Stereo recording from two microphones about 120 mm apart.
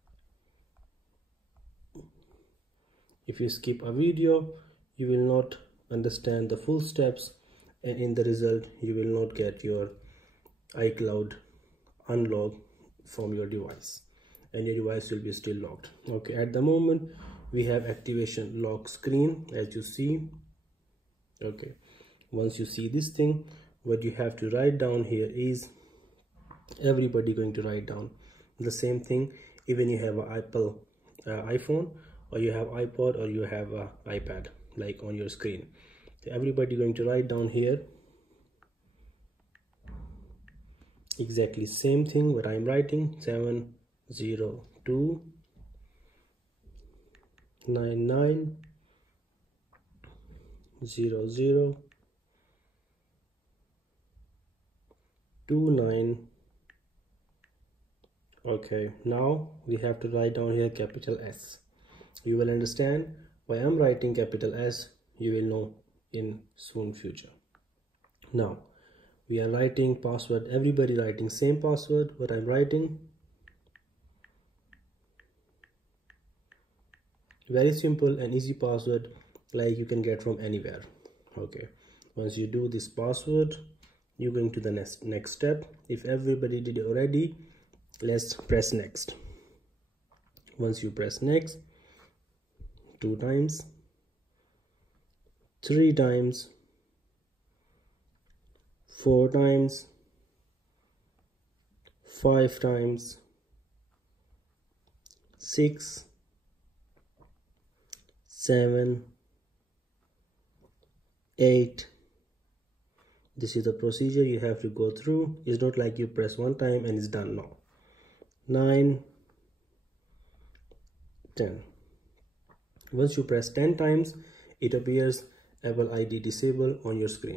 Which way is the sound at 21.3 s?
40° right (ahead or behind).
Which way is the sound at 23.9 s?
20° right (ahead or behind).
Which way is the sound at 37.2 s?
40° right (ahead or behind).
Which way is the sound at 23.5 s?
35° right (ahead or behind).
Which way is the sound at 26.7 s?
40° right (ahead or behind).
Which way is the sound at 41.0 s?
55° right (ahead or behind).